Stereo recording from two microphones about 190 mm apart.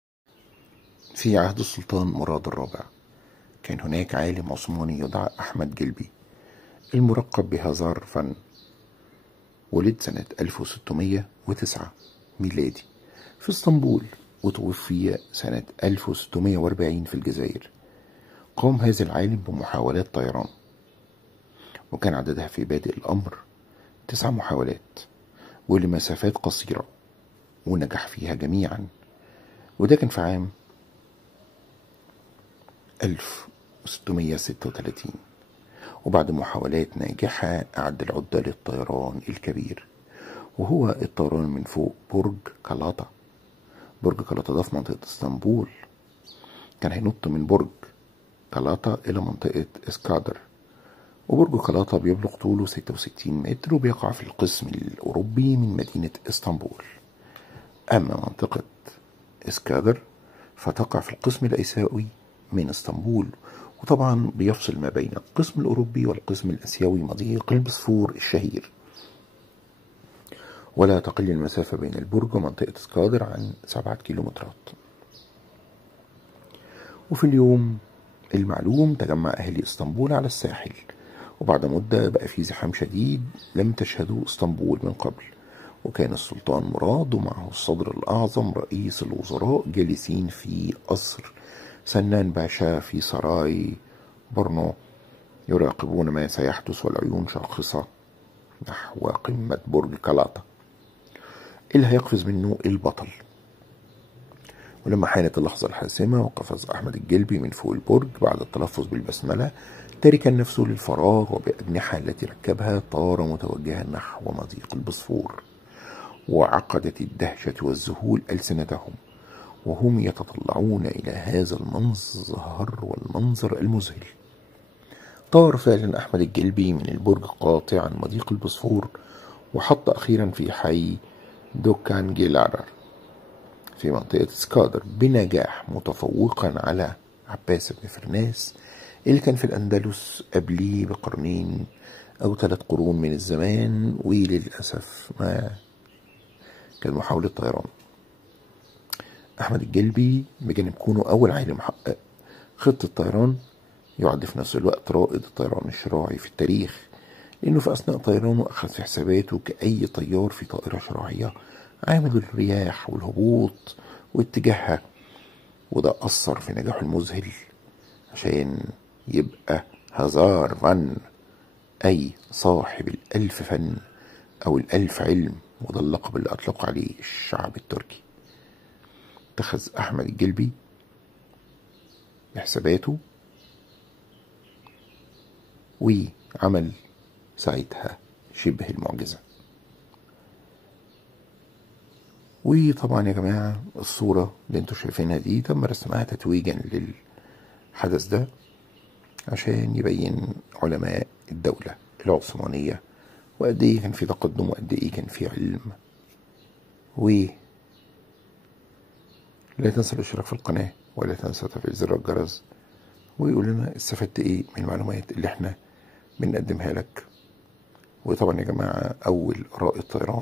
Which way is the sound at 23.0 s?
10° left (ahead or behind).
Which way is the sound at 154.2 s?
10° right (ahead or behind).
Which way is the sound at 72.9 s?
10° right (ahead or behind).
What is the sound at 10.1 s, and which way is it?
Speech, 5° left (ahead or behind).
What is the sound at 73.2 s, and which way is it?
Speech, 5° left (ahead or behind).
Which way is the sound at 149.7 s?
15° left (ahead or behind).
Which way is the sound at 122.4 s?
10° left (ahead or behind).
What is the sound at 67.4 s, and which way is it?
Speech, 10° left (ahead or behind).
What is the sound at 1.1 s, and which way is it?
Speech, centre (ahead or behind).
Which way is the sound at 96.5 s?
10° right (ahead or behind).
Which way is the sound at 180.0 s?
15° left (ahead or behind).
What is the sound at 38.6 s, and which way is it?
Speech, 10° left (ahead or behind).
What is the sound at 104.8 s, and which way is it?
Speech, 5° left (ahead or behind).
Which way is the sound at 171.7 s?
5° right (ahead or behind).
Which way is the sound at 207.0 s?
10° right (ahead or behind).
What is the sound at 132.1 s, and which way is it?
Speech, 20° left (ahead or behind).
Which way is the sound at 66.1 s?
10° right (ahead or behind).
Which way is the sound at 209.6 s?
5° right (ahead or behind).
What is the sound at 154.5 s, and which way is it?
Speech, 15° left (ahead or behind).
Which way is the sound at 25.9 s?
5° right (ahead or behind).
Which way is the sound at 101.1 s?
15° left (ahead or behind).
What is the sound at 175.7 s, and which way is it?
Speech, 15° left (ahead or behind).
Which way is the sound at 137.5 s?
10° right (ahead or behind).